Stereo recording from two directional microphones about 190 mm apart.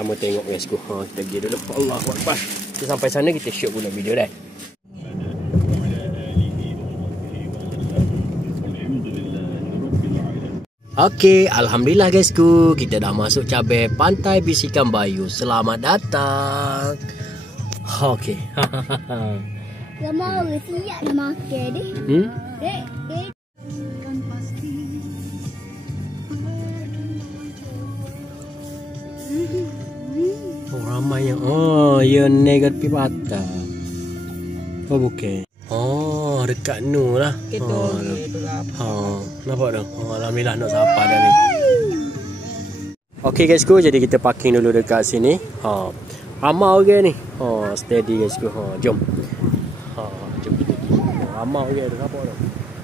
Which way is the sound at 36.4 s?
Centre (ahead or behind).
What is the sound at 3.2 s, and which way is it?
Speech, 10° left (ahead or behind).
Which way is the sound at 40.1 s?
5° left (ahead or behind).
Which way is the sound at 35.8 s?
20° right (ahead or behind).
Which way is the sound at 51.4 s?
25° right (ahead or behind).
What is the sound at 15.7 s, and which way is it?
Speech, 25° right (ahead or behind).